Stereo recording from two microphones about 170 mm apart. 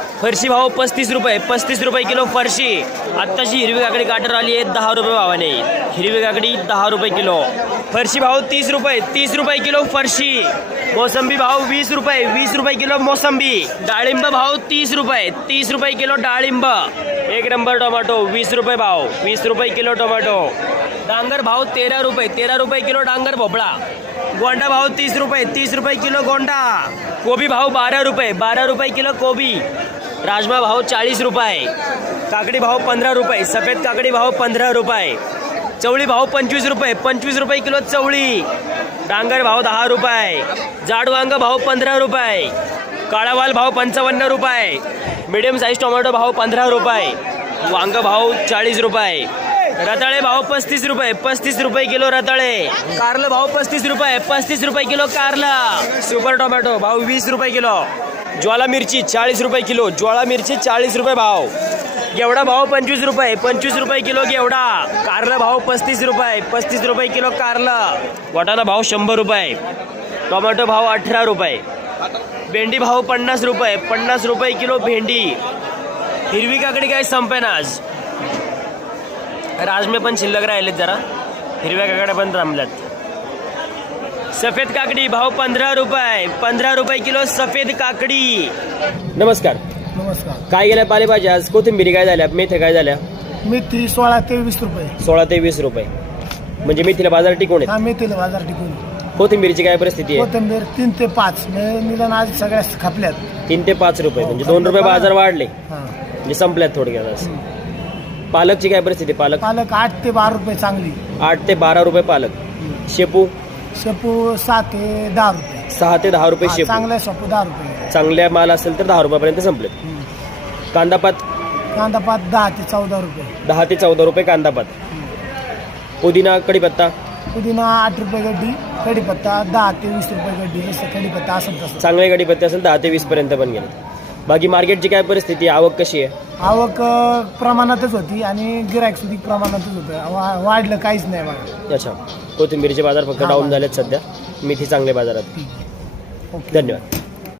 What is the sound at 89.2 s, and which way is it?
A man's voice, 20° right (ahead or behind).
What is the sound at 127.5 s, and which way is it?
Speech, 15° right (ahead or behind).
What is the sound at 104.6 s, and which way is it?
Speech, 10° right (ahead or behind).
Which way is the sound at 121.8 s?
15° right (ahead or behind).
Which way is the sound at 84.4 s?
5° left (ahead or behind).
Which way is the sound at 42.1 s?
5° left (ahead or behind).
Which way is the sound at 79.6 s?
10° left (ahead or behind).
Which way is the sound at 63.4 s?
5° left (ahead or behind).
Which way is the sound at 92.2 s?
90° right.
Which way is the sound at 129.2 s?
15° right (ahead or behind).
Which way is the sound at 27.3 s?
Centre (ahead or behind).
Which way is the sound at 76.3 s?
15° left (ahead or behind).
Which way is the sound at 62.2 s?
5° right (ahead or behind).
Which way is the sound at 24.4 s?
15° left (ahead or behind).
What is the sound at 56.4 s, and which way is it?
A man's voice, 25° left (ahead or behind).